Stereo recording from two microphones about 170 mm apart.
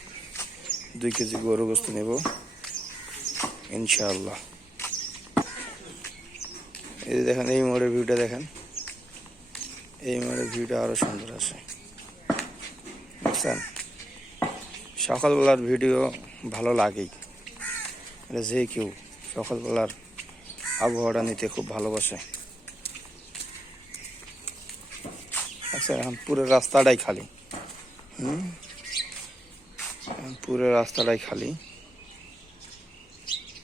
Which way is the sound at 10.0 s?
Centre (ahead or behind).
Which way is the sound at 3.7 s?
5° right (ahead or behind).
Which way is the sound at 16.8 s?
5° left (ahead or behind).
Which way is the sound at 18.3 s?
5° left (ahead or behind).